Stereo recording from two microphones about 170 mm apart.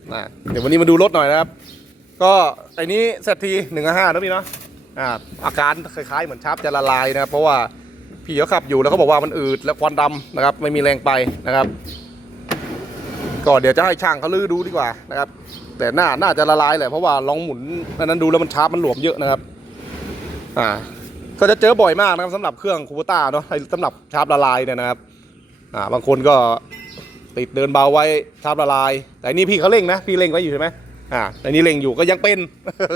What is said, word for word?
นะเดี๋ยววันนี้มาดูรถหน่อยนะครับก็ไอ้นี้เซตทีหนึ่งห้านะพี่เนาะอ่าอาการคล้ายๆเหมือนชาร์ปจะละลายนะเพราะว่าพี่เขาขับอยู่แล้วเขาบอกว่ามันอืดและควันดำนะครับไม่มีแรงไปนะครับก็เดี๋ยวจะให้ช่างเขาลื้อดูดีกว่านะครับแต่น่าน่าจะละลายแหละเพราะว่าลองหมุนนั้นดูแล้วมันชาร์ปมันหลวมเยอะนะครับอ่าก็จะเจอบ่อยมากนะครับสำหรับเครื่องคูโบต้าเนาะสำหรับชาร์ปละลายเนี่ยนะครับอ่าบางคนก็ติดเดินเบาไว้ชาร์ปละลายแต่นี่พี่เขาเร่งนะพี่เร่งไว้อยู่ใช่ไหมอ่าแต่นี่เร่งอยู่ก็ยังเป็น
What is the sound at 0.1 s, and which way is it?
A man's voice, 20° left (ahead or behind).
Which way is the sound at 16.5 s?
20° left (ahead or behind).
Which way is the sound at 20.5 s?
10° left (ahead or behind).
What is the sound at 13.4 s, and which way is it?
Speech, 20° left (ahead or behind).